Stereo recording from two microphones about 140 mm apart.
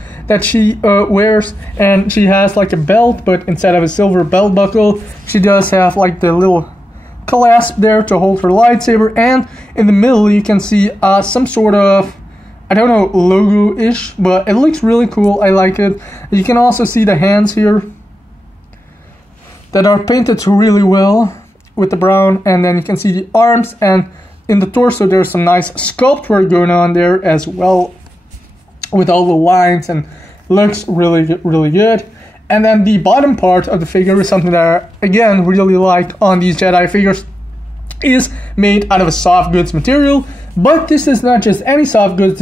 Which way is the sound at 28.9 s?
10° left (ahead or behind).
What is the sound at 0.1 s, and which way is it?
Speech, 10° left (ahead or behind).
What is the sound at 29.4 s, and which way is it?
Speech, 20° left (ahead or behind).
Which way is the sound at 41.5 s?
10° left (ahead or behind).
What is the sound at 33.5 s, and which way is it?
Speech, 20° left (ahead or behind).